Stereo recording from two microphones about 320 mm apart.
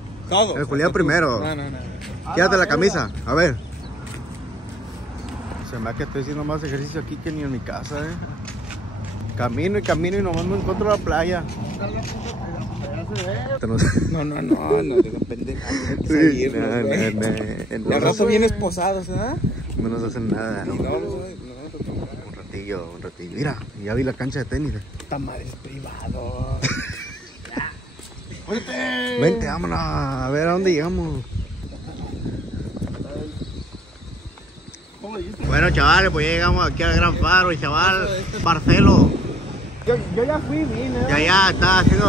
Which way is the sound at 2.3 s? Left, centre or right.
Centre.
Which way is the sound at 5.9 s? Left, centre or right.
Centre.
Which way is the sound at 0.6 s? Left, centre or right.
Centre.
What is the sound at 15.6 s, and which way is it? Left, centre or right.
Speech, centre.